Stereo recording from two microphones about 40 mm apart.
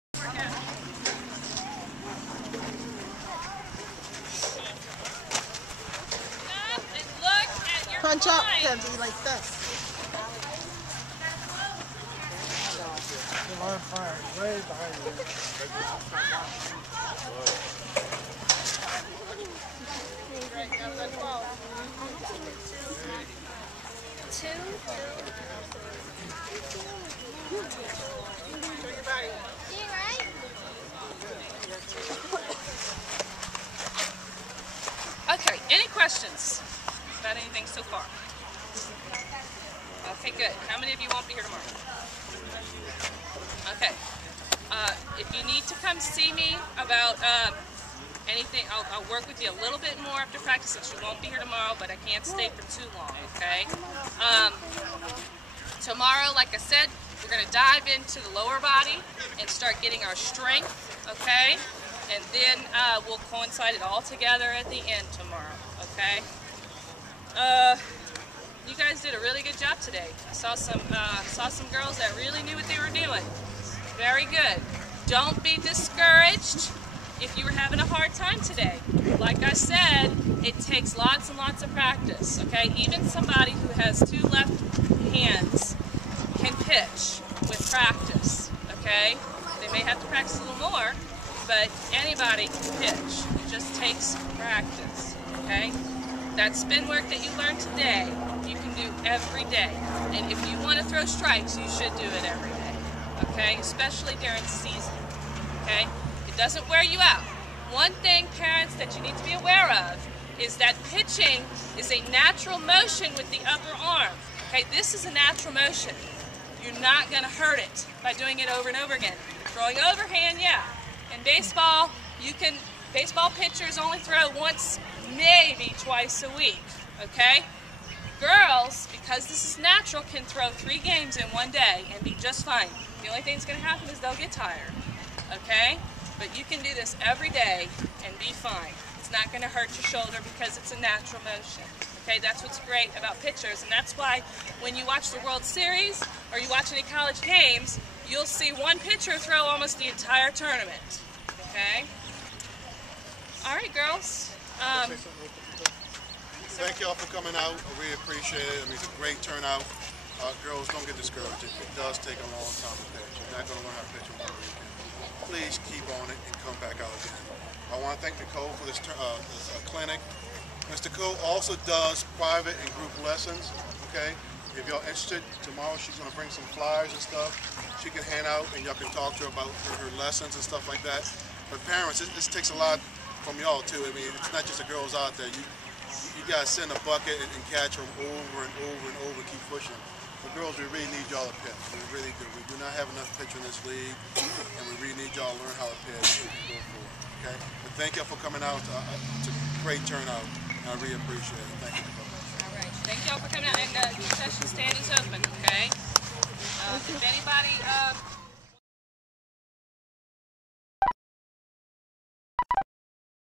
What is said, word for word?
Punch up, Kenzie, like this. On fire, way behind you. Two. Okay, any questions about anything so far? Okay, good. How many of you won't be here tomorrow? Okay. Uh, if you need to come see me about uh, anything, I'll, I'll work with you a little bit more after practice since you won't be here tomorrow, but I can't stay for too long, okay? Um, tomorrow, like I said, we're going to dive into the lower body and start getting our strength, okay? And then uh, we'll coincide it all together at the end tomorrow, okay? Uh, you guys did a really good job today. I saw some, uh, saw some girls that really knew what they were doing. Very good. Don't be discouraged if you were having a hard time today. Like I said, it takes lots and lots of practice, okay? Even somebody who has two left hands can pitch with practice, okay? They may have to practice a little more, but anybody can pitch. It just takes practice, okay? That spin work that you learned today, you can do every day. And if you want to throw strikes, you should do it every day, okay? Especially during season, okay? It doesn't wear you out. One thing, parents, that you need to be aware of is that pitching is a natural motion with the upper arm, okay? This is a natural motion. You're not going to hurt it by doing it over and over again. Throwing overhand, yeah. In baseball, you can, baseball pitchers only throw once, maybe twice a week, okay? Girls, because this is natural, can throw three games in one day and be just fine. The only thing that's going to happen is they'll get tired, okay? But you can do this every day and be fine. It's not going to hurt your shoulder because it's a natural motion, okay? That's what's great about pitchers, and that's why when you watch the World Series or you watch any college games, you'll see one pitcher throw almost the entire tournament, okay? All right, girls. Um, Thank you all for coming out. I really appreciate it. I mean, it's a great turnout. Uh, girls, don't get discouraged. It, it does take a long time to pitch. You're not going to learn how to pitch in one weekend. Please keep on it and come back out again. I want to thank Nicole for this, uh, this uh, clinic. Mister Nicole also does private and group lessons, okay? If y'all interested, tomorrow she's going to bring some flyers and stuff. She can hand out and y'all can talk to her about her, her lessons and stuff like that. But parents, it, this takes a lot from y'all too. I mean, it's not just the girls out there. You you guys sit in a bucket and, and catch them over and over and over, keep pushing them. But girls, we really need y'all to pitch. We really do. We do not have enough pitch in this league, and we really need y'all to learn how to pitch and go forward. Okay? But thank y'all for coming out. It's a great turnout, and I really appreciate it. Thank you. All right. Thank y'all for coming out, and uh, the concession stand is open. Okay? Uh, if anybody. Uh,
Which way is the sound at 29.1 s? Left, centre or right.
Right.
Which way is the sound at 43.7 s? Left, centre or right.
Centre.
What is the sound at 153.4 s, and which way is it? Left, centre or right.
Speech, centre.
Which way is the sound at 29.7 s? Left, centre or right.
Left.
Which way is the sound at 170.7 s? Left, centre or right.
Centre.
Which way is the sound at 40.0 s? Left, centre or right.
Centre.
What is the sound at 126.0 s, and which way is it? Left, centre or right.
A woman's voice, centre.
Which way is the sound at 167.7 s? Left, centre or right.
Centre.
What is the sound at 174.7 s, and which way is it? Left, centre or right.
Speech, centre.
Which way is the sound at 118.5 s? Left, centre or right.
Centre.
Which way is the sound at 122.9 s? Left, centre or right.
Centre.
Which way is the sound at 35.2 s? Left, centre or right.
Centre.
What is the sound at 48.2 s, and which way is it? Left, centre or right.
Speech, centre.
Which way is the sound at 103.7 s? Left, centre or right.
Centre.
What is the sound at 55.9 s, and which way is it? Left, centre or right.
Speech, centre.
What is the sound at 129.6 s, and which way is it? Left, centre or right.
Speech, centre.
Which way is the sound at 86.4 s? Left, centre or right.
Centre.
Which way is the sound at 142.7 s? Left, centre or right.
Centre.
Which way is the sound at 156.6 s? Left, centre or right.
Centre.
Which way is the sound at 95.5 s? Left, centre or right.
Centre.